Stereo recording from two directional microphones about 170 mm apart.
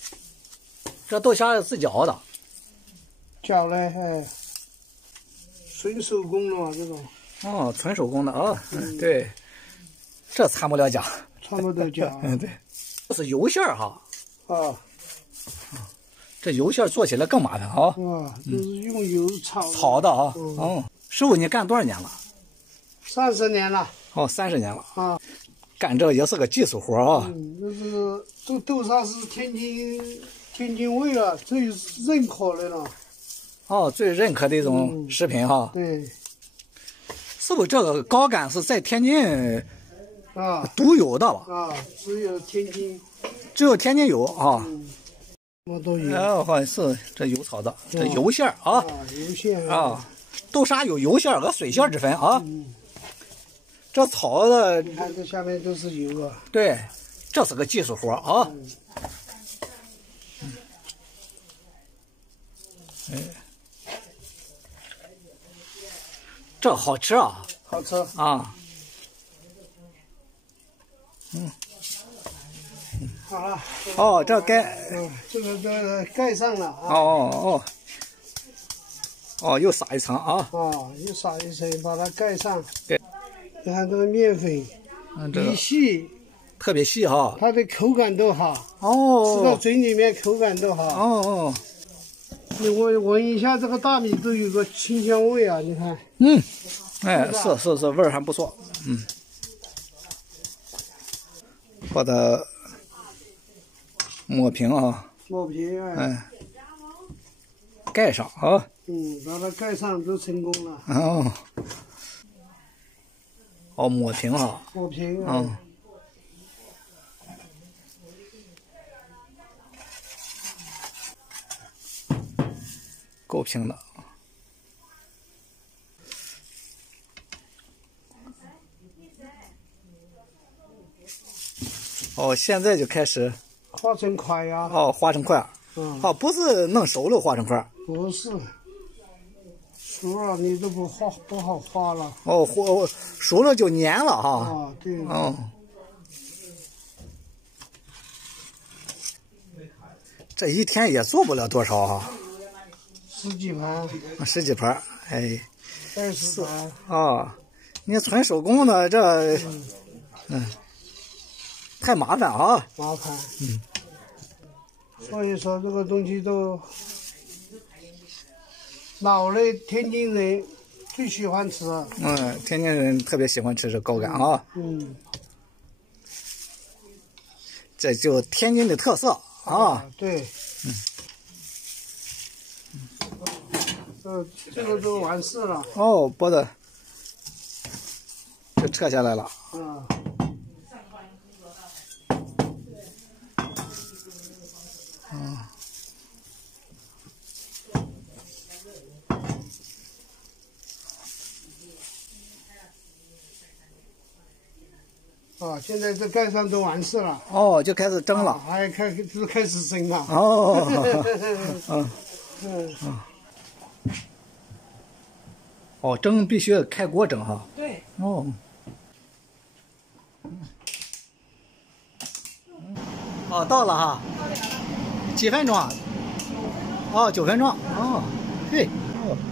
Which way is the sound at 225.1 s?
5° left (ahead or behind).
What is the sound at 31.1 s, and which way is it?
Speech, 20° left (ahead or behind).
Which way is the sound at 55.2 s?
25° left (ahead or behind).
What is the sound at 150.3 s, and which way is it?
Speech, 15° left (ahead or behind).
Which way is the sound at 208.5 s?
60° left (ahead or behind).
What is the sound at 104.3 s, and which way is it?
Speech, 15° left (ahead or behind).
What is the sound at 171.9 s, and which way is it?
Speech, 20° left (ahead or behind).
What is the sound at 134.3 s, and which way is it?
Speech, 40° left (ahead or behind).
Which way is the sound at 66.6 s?
5° left (ahead or behind).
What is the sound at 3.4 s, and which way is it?
Speech, 40° left (ahead or behind).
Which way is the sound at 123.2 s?
10° left (ahead or behind).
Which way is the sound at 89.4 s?
55° left (ahead or behind).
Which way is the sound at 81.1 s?
45° left (ahead or behind).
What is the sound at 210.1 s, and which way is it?
Speech, 15° left (ahead or behind).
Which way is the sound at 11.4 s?
50° left (ahead or behind).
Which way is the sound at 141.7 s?
35° left (ahead or behind).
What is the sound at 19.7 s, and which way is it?
Speech, 10° left (ahead or behind).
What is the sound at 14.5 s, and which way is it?
Speech, 35° left (ahead or behind).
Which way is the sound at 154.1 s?
20° left (ahead or behind).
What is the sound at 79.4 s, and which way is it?
Speech, 15° left (ahead or behind).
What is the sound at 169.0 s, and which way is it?
Speech, 35° left (ahead or behind).